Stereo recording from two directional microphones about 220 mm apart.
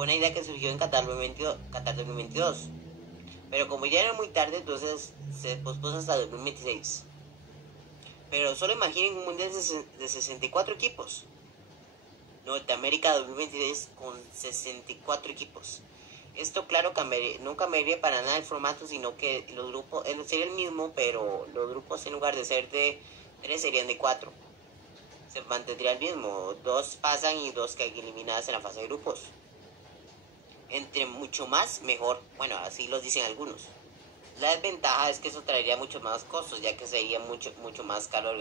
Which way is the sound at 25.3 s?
15° right (ahead or behind).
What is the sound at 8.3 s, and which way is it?
A man's voice, 15° right (ahead or behind).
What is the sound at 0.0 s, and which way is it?
A man's voice, 15° right (ahead or behind).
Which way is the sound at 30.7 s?
15° right (ahead or behind).